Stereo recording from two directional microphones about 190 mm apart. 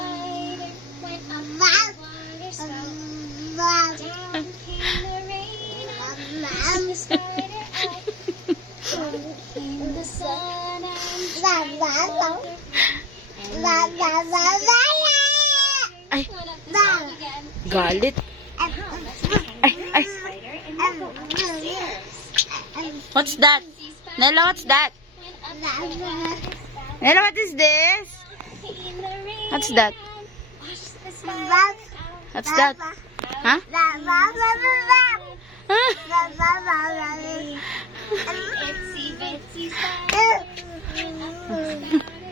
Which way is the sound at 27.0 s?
10° left (ahead or behind).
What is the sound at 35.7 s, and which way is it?
A child's voice, 5° right (ahead or behind).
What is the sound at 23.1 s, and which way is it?
A woman's voice, 25° right (ahead or behind).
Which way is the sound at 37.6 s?
Centre (ahead or behind).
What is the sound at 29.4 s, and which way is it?
A child's voice, 5° left (ahead or behind).